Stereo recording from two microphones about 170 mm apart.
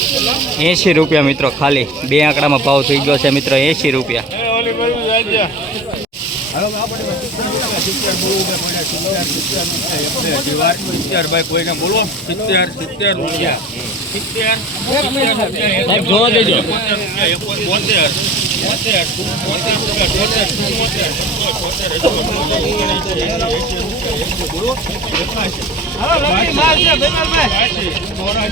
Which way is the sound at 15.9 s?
30° left (ahead or behind).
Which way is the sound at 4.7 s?
50° left (ahead or behind).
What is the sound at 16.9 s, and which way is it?
Speech, 70° left (ahead or behind).